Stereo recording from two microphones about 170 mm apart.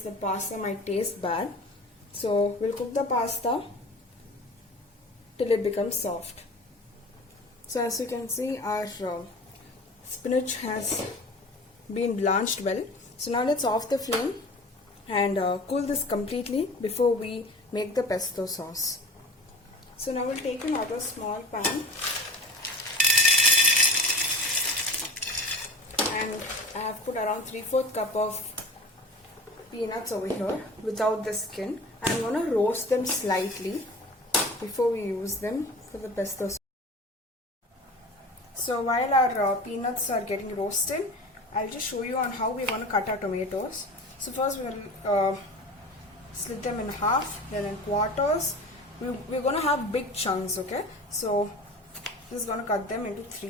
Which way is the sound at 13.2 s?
30° left (ahead or behind).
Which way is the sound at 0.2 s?
45° left (ahead or behind).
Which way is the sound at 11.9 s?
45° left (ahead or behind).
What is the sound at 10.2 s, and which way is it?
A woman's voice, 45° left (ahead or behind).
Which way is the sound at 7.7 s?
20° left (ahead or behind).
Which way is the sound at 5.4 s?
35° left (ahead or behind).